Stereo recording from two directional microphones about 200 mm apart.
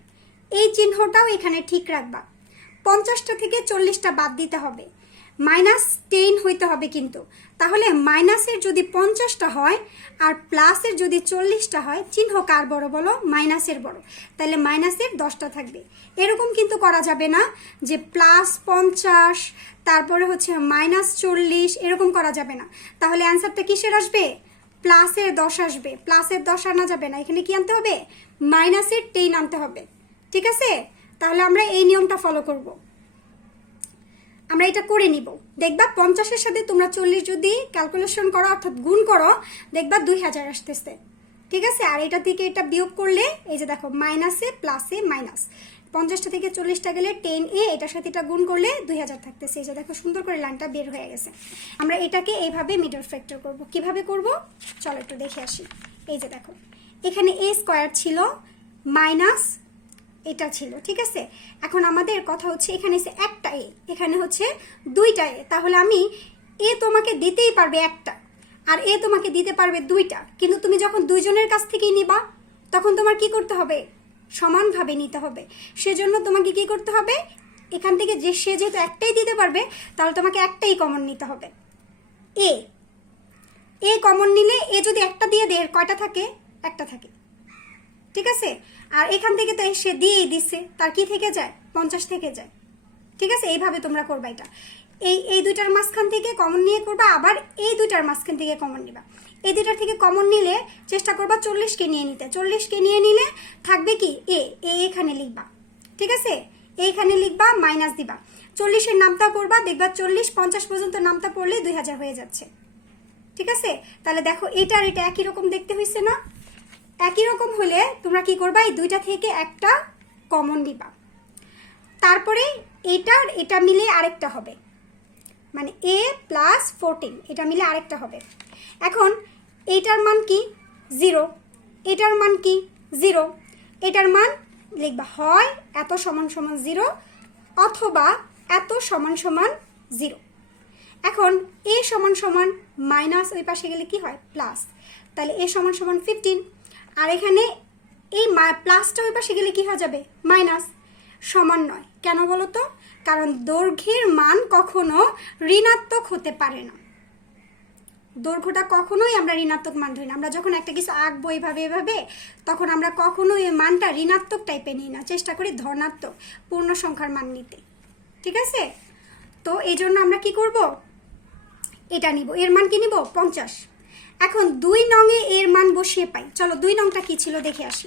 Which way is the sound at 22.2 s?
50° left (ahead or behind).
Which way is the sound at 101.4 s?
40° left (ahead or behind).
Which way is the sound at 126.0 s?
40° left (ahead or behind).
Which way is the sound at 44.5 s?
45° left (ahead or behind).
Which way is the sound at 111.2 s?
40° left (ahead or behind).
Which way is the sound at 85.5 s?
45° left (ahead or behind).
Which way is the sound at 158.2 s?
45° left (ahead or behind).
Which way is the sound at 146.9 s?
40° left (ahead or behind).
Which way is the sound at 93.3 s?
40° left (ahead or behind).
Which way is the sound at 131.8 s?
40° left (ahead or behind).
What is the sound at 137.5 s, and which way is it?
Speech, 40° left (ahead or behind).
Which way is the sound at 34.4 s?
45° left (ahead or behind).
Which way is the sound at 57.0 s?
50° left (ahead or behind).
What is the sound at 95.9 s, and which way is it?
A woman's voice, 40° left (ahead or behind).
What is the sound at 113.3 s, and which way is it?
A woman's voice, 40° left (ahead or behind).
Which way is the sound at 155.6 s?
45° left (ahead or behind).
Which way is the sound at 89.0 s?
40° left (ahead or behind).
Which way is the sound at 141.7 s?
45° left (ahead or behind).